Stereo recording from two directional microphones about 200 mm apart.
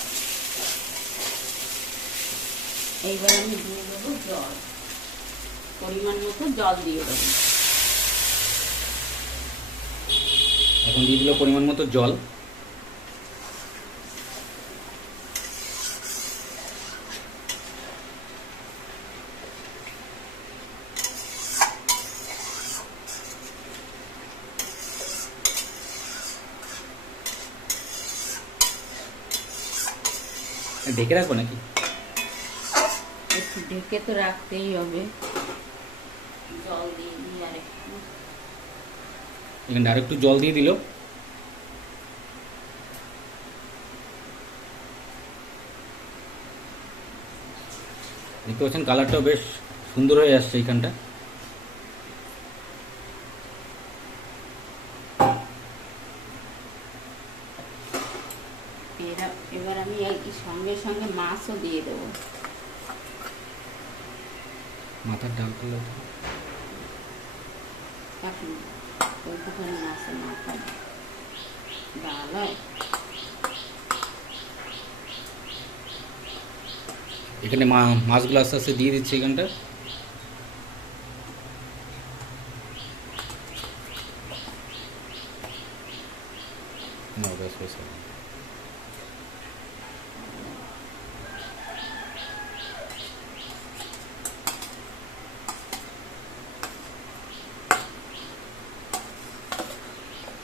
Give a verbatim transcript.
এইবার আমি দিয়ে দেবো জল, পরিমাণ মতো জল দিয়ে দেবো। এখন দিয়ে দিল পরিমাণ মতো জল। ঢেকে রাখবো নাকি? একটু ঢেকে তো রাখতেই হবে। জল দিয়ে দিই আর একটু, এখানে আর একটু জল দিয়ে দিল। দেখতে পাচ্ছেন কালারটাও বেশ সুন্দর হয়ে আসছে এইখানটা। এবার আমি একই সঙ্গে সঙ্গে মাছও দিয়ে দেবো। মাথার ডাল করলে এখন ওইখানে মাছের মাথার ডাল হয়। এখানে মাছগুলো আস্তে আস্তে দিয়ে দিচ্ছে এখানটা।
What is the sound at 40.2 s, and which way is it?
Speech, 40° right (ahead or behind).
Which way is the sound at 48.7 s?
10° right (ahead or behind).